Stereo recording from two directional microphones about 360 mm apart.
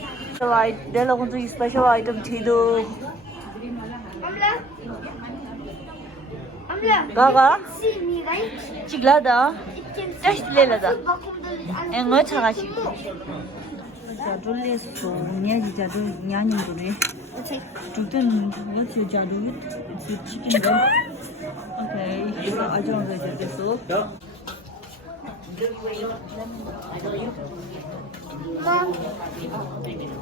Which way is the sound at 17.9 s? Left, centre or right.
Centre.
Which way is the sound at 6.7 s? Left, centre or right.
Left.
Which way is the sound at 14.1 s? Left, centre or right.
Centre.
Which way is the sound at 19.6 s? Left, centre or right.
Centre.